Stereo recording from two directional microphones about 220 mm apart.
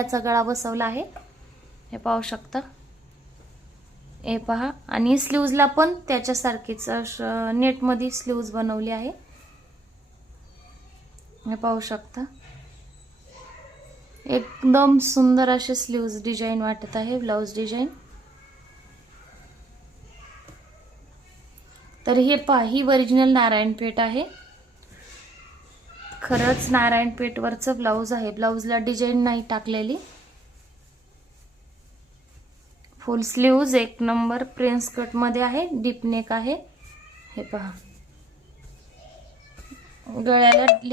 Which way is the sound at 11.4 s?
15° right (ahead or behind).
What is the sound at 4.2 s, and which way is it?
A woman's voice, 5° right (ahead or behind).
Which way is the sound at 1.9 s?
5° left (ahead or behind).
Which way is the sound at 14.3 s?
15° right (ahead or behind).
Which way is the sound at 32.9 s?
15° right (ahead or behind).